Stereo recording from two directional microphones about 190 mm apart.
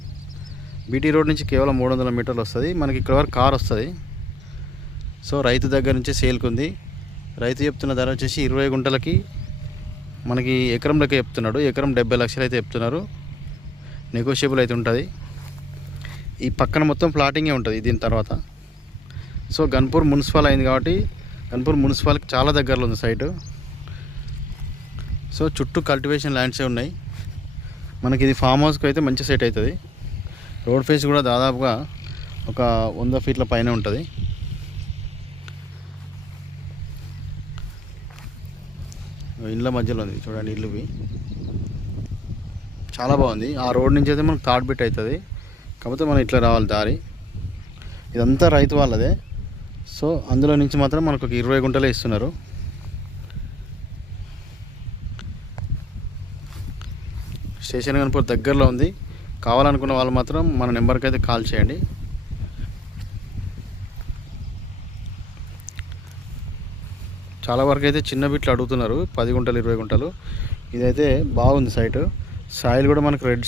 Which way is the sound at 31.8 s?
15° left (ahead or behind).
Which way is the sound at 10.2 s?
5° right (ahead or behind).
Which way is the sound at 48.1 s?
20° right (ahead or behind).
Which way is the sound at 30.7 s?
25° left (ahead or behind).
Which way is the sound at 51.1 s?
Centre (ahead or behind).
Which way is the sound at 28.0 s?
15° right (ahead or behind).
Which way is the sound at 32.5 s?
15° right (ahead or behind).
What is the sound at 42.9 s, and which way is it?
Speech, centre (ahead or behind).